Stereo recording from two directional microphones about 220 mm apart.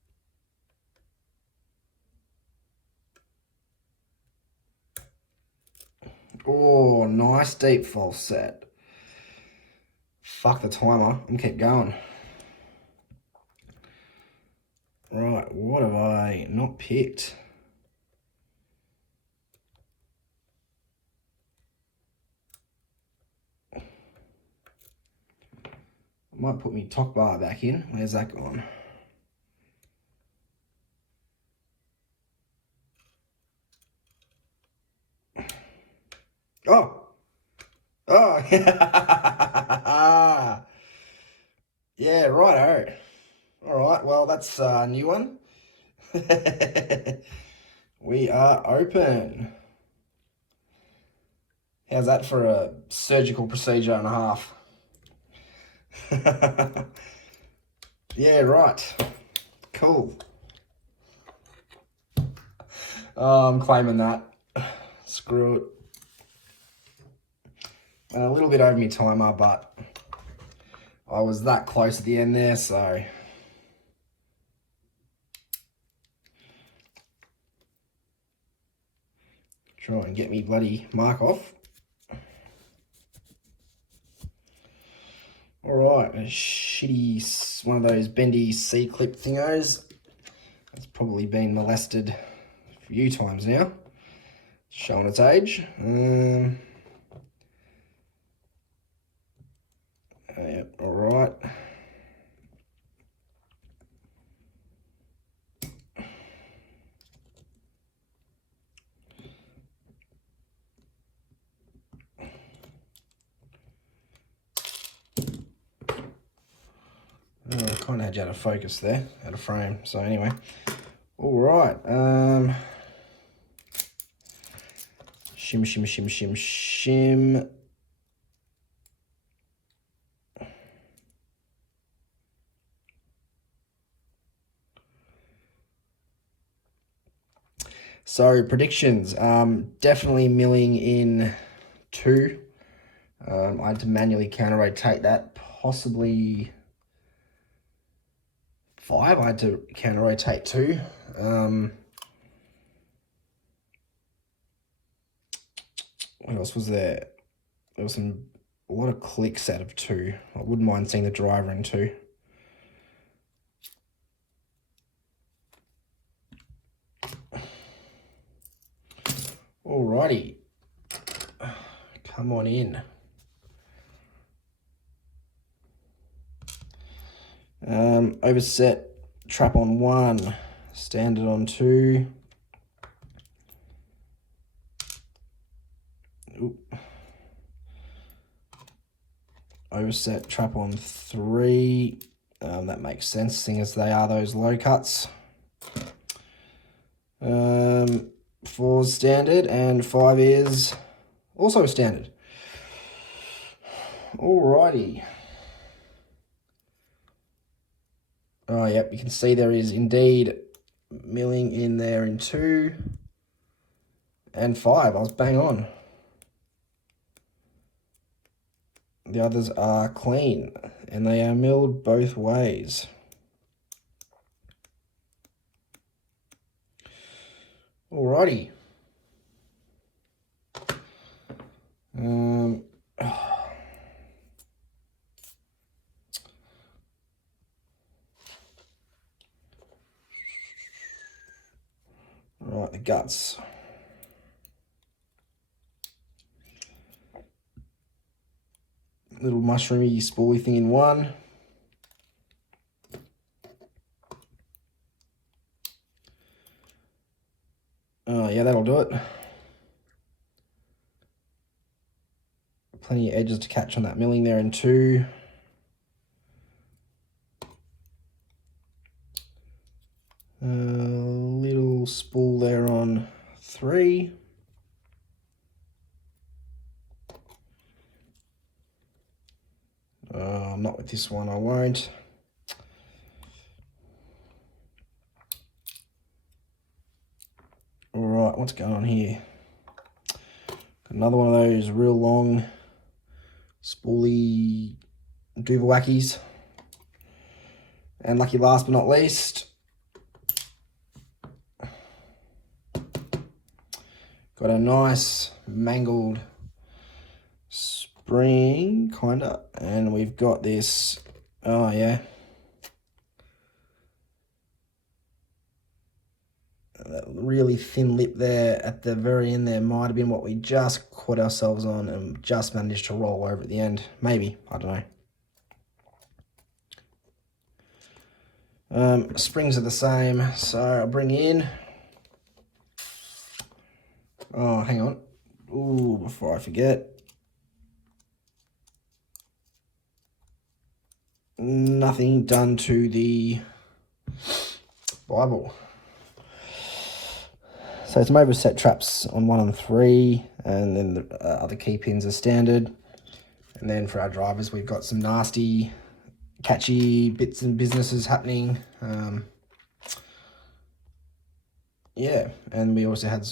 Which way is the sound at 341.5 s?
35° left (ahead or behind).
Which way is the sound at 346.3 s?
25° left (ahead or behind).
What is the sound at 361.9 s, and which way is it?
Speech, 25° left (ahead or behind).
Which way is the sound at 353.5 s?
10° left (ahead or behind).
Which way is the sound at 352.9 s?
20° left (ahead or behind).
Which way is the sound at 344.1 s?
15° left (ahead or behind).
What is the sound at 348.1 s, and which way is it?
Speech, 25° left (ahead or behind).